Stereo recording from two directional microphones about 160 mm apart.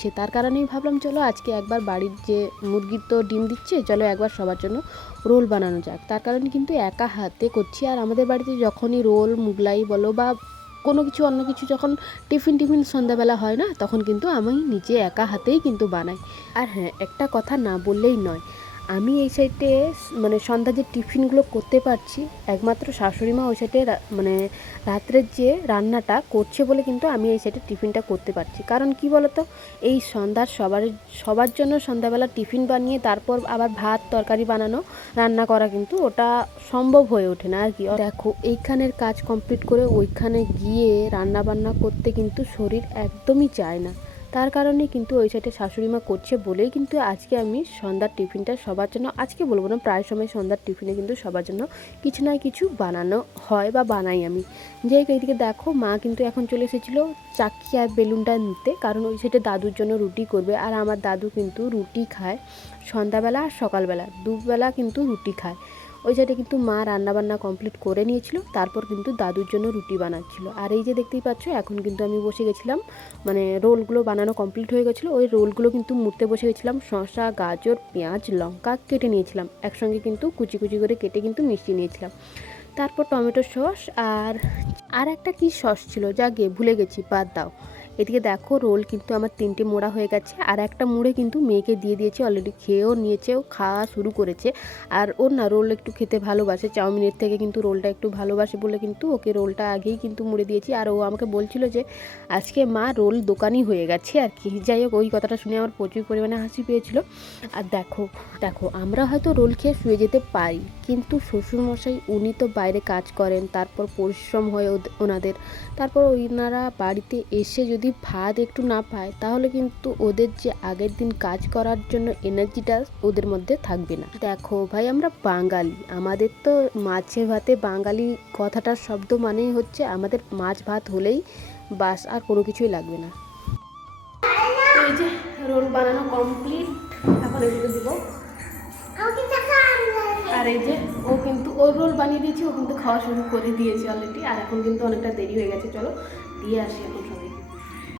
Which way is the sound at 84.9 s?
20° left (ahead or behind).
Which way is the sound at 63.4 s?
10° left (ahead or behind).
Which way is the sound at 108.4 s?
30° left (ahead or behind).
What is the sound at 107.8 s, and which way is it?
Speech, centre (ahead or behind).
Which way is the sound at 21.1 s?
20° left (ahead or behind).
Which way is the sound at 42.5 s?
15° left (ahead or behind).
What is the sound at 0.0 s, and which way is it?
Speech, 25° left (ahead or behind).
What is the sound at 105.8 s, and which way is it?
Speech, 5° left (ahead or behind).